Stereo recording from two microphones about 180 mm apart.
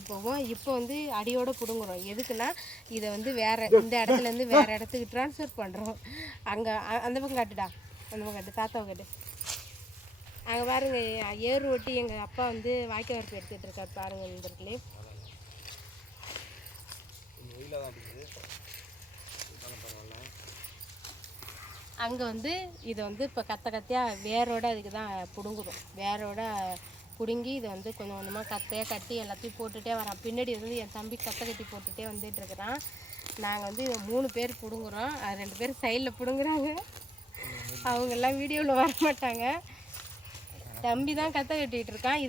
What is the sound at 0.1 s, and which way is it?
Speech, centre (ahead or behind).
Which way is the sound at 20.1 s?
45° left (ahead or behind).